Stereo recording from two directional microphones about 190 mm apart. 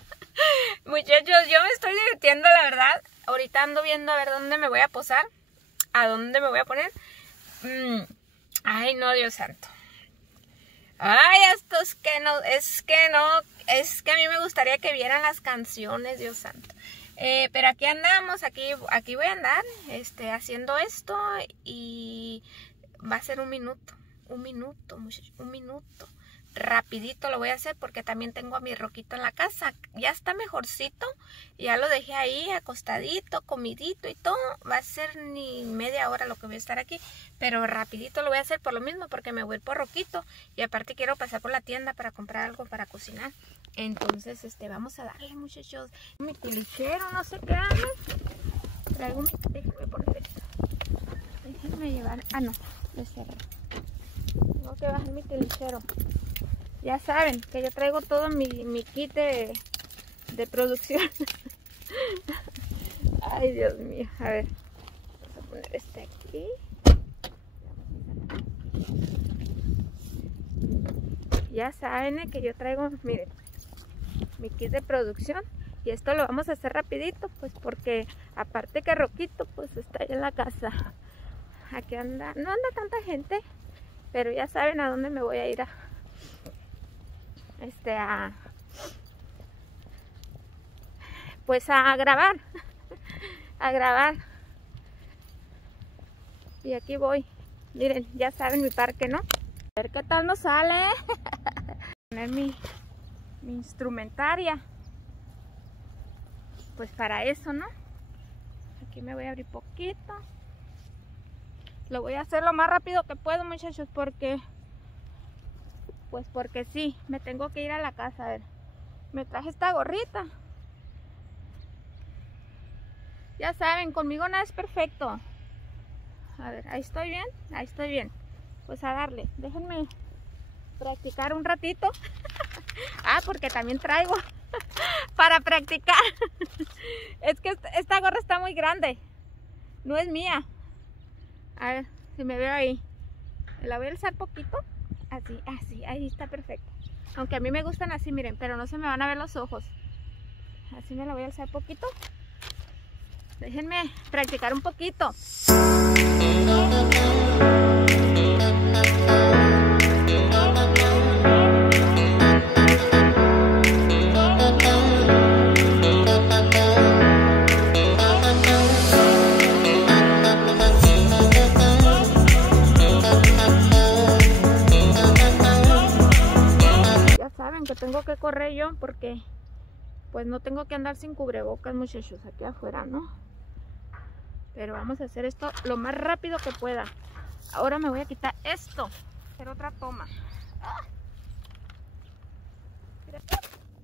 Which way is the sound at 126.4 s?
Centre (ahead or behind).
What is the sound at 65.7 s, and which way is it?
Speech, 5° right (ahead or behind).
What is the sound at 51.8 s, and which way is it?
A woman's voice, centre (ahead or behind).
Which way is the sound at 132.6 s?
5° left (ahead or behind).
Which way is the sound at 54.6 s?
15° right (ahead or behind).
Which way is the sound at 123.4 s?
Centre (ahead or behind).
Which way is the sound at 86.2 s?
Centre (ahead or behind).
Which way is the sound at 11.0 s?
Centre (ahead or behind).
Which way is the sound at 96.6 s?
5° right (ahead or behind).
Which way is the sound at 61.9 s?
10° right (ahead or behind).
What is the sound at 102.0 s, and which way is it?
Speech, 5° right (ahead or behind).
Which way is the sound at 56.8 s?
10° right (ahead or behind).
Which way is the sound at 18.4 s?
Centre (ahead or behind).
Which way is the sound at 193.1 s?
5° left (ahead or behind).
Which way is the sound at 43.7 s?
5° left (ahead or behind).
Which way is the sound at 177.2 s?
20° right (ahead or behind).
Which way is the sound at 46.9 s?
5° left (ahead or behind).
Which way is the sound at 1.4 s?
5° left (ahead or behind).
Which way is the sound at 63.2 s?
20° right (ahead or behind).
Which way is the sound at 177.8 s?
15° right (ahead or behind).